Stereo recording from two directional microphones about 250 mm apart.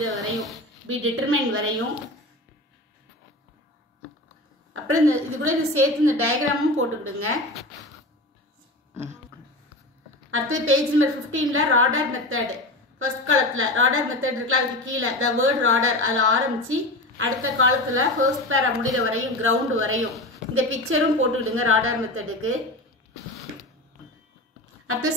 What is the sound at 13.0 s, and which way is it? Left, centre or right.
A woman's voice, right.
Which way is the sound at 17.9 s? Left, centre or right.
Right.